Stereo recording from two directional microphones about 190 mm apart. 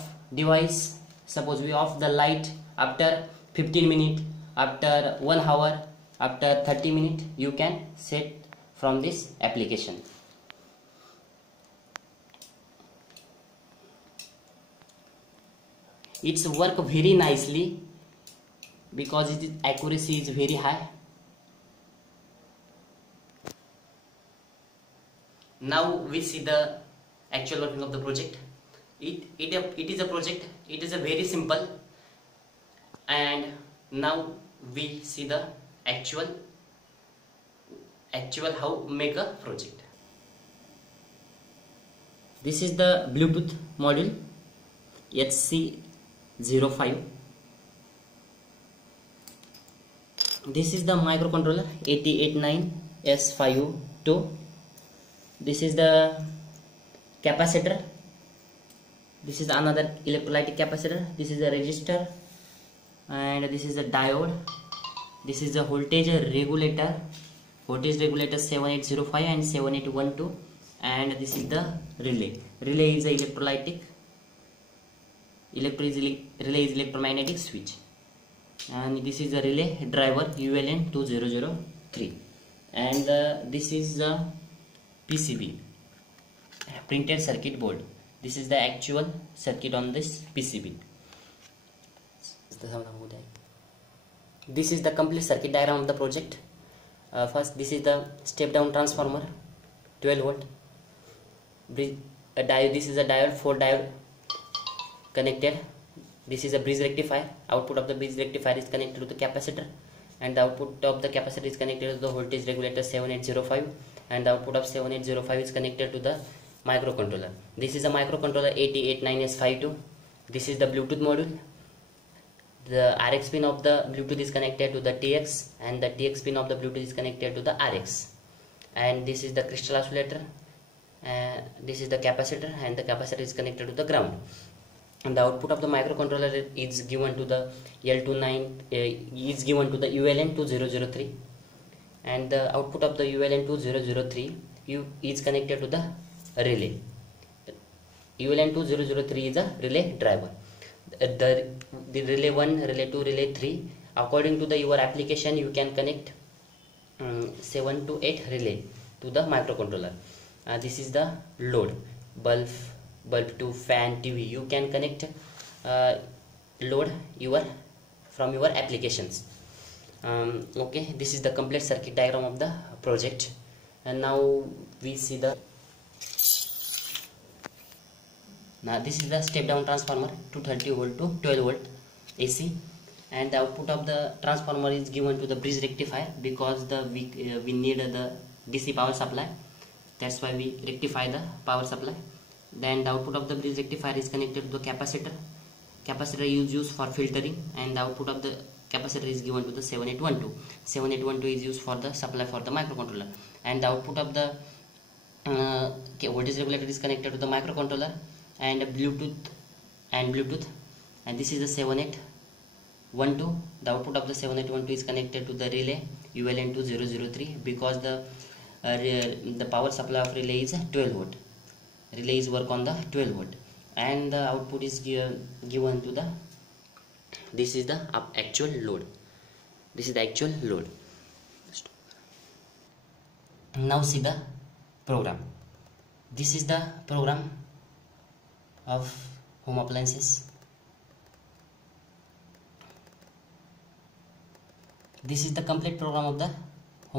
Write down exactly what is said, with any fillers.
device. Suppose we off the light after fifteen minutes, after one hour, after thirty minutes, you can set from this application. It's work very nicely because its accuracy is very high. Now we see the actual working of the project. It, it, it is a project, it is a very simple, and now we see the actual actual how make a project. This is the Bluetooth module H C zero five. This is the microcontroller eight eight nine S five oh two. This is the capacitor. This is another electrolytic capacitor. This is a resistor, and this is a diode. This is a voltage regulator, voltage regulator seven eight zero five and seven eight one two, and this is the relay. Relay is a electrolytic. Electro is relay is electromagnetic switch, and this is the relay driver U L N two zero zero three, and uh, this is the P C B, printed circuit board. This is the actual circuit on this P C B. This is the complete circuit diagram of the project. Uh, first, this is the step down transformer, twelve volt. A diode. This is a diode, four diode connected. This is a bridge rectifier. Output of the bridge rectifier is connected to the capacitor, and the output of the capacitor is connected to the voltage regulator seven eight zero five, and the output of seven eight zero five is connected to the microcontroller. This is a microcontroller eight eight nine S five two. This is the Bluetooth module. The R X pin of the Bluetooth is connected to the T X, and the T X pin of the Bluetooth is connected to the R X. And this is the crystal oscillator. Uh, this is the capacitor, and the capacitor is connected to the ground. And the output of the microcontroller is given to the L twenty-nine uh, is given to the U L N two zero zero three, and the output of the U L N two zero zero three U is connected to the relay. U L N two zero zero three is a relay driver. The, the relay one, relay two, relay three, according to the your application, you can connect um, seven to eight relay to the microcontroller. Uh, this is the load, bulb, bulb to fan, T V. You can connect uh, load your from your applications. Um, okay, this is the complete circuit diagram of the project, and now we see the now this is the step down transformer, two thirty volt to twelve volt A C, and the output of the transformer is given to the bridge rectifier because the we, uh, we need the D C power supply. That's why we rectify the power supply. Then the output of the bridge rectifier is connected to the capacitor. Capacitor is used for filtering, and the output of the capacitor is given to the seven eight one two. seven eight one two is used for the supply for the microcontroller, and the output of the uh, voltage regulator is connected to the microcontroller, and Bluetooth and Bluetooth, and this is the seven eight one two. The output of the seven eight one two is connected to the relay U L N two zero zero three because the uh, the power supply of relay is twelve volt. Relay is work on the twelve volt, and the output is given to the this is the actual load. This is the actual load. Now see the program. This is the program of home appliances. This is the complete program of the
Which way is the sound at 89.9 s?
30° left (ahead or behind).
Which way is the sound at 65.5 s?
30° left (ahead or behind).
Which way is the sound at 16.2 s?
30° left (ahead or behind).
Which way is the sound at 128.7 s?
45° left (ahead or behind).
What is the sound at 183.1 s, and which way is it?
A man's voice, 45° left (ahead or behind).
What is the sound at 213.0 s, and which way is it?
A man's voice, 40° left (ahead or behind).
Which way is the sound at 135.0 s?
30° left (ahead or behind).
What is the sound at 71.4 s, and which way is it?
Speech, 30° left (ahead or behind).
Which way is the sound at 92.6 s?
30° left (ahead or behind).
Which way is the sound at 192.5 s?
35° left (ahead or behind).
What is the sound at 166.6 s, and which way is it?
Speech, 40° left (ahead or behind).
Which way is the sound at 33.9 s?
Centre (ahead or behind).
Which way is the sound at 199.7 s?
40° left (ahead or behind).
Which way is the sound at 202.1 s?
40° left (ahead or behind).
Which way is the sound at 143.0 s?
30° left (ahead or behind).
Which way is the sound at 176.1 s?
30° right (ahead or behind).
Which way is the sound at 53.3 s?
65° left (ahead or behind).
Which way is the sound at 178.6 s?
35° left (ahead or behind).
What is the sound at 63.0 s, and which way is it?
Speech, 20° left (ahead or behind).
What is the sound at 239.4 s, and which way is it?
Speech, 45° left (ahead or behind).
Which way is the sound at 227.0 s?
55° left (ahead or behind).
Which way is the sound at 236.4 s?
40° left (ahead or behind).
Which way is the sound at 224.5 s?
40° left (ahead or behind).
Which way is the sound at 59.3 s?
25° left (ahead or behind).